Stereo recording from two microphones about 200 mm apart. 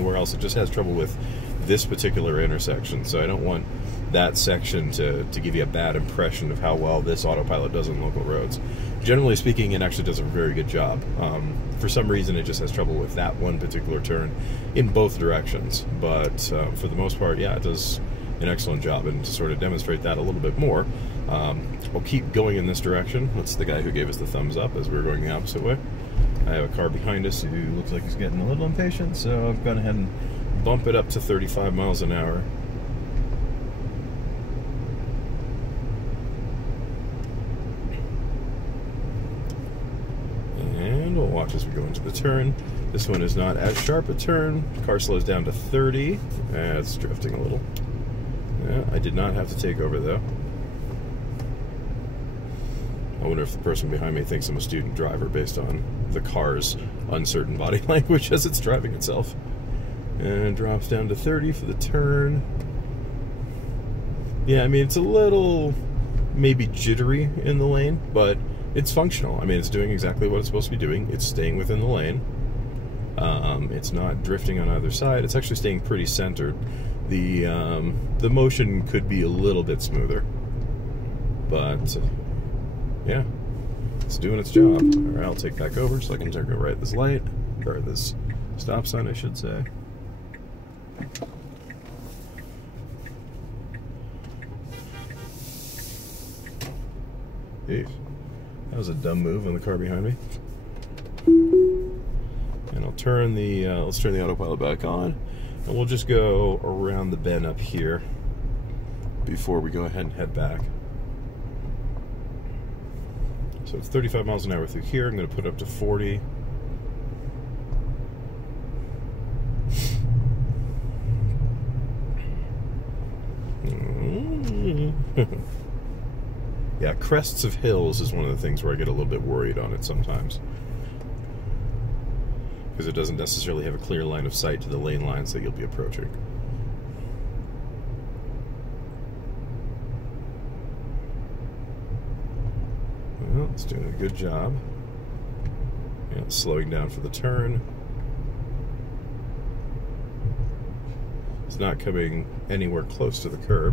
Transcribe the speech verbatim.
Where else it just has trouble with this particular intersection, so I don't want that section to, to give you a bad impression of how well this autopilot does on local roads. Generally speaking, it actually does a very good job. Um, for some reason, it just has trouble with that one particular turn in both directions, but uh, for the most part, yeah, it does an excellent job. And to sort of demonstrate that a little bit more, um, I'll keep going in this direction. That's the guy who gave us the thumbs up as we were going the opposite way. I have a car behind us who looks like he's getting a little impatient, so I've gone ahead and bump it up to thirty-five miles an hour. And we'll watch as we go into the turn. This one is not as sharp a turn. The car slows down to thirty. Eh, it's drifting a little. Yeah, I did not have to take over though. I wonder if the person behind me thinks I'm a student driver based on the car's uncertain body language as it's driving itself. And drops down to thirty for the turn. Yeah, I mean, it's a little maybe jittery in the lane, but it's functional. I mean, it's doing exactly what it's supposed to be doing. It's staying within the lane. Um, it's not drifting on either side. It's actually staying pretty centered. The, um, the motion could be a little bit smoother. But, uh, yeah, it's doing its job. All right, I'll take back over so I can go right at this light, or this stop sign, I should say. Jeez. That was a dumb move on the car behind me. And I'll turn the, uh, let's turn the autopilot back on, and we'll just go around the bend up here before we go ahead and head back. So it's thirty-five miles an hour through here. I'm going to put it up to forty. Yeah, crests of hills is one of the things where I get a little bit worried on it sometimes, because it doesn't necessarily have a clear line of sight to the lane lines that you'll be approaching. Well, it's doing a good job. Yeah, it's slowing down for the turn. It's not coming anywhere close to the curb.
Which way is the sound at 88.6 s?
40° left (ahead or behind).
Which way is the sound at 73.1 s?
35° left (ahead or behind).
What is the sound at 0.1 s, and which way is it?
Speech, 40° left (ahead or behind).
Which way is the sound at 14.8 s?
35° left (ahead or behind).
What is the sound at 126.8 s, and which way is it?
Speech, 40° left (ahead or behind).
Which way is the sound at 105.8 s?
40° left (ahead or behind).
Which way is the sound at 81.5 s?
35° left (ahead or behind).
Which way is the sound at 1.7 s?
35° left (ahead or behind).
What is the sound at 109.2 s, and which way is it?
Speech, 30° left (ahead or behind).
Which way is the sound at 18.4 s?
35° left (ahead or behind).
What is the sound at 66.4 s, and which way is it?
Speech, 35° left (ahead or behind).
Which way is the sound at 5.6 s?
35° left (ahead or behind).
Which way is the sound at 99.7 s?
50° left (ahead or behind).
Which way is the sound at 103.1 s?
35° left (ahead or behind).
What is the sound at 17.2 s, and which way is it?
Speech, 45° left (ahead or behind).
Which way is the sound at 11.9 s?
40° left (ahead or behind).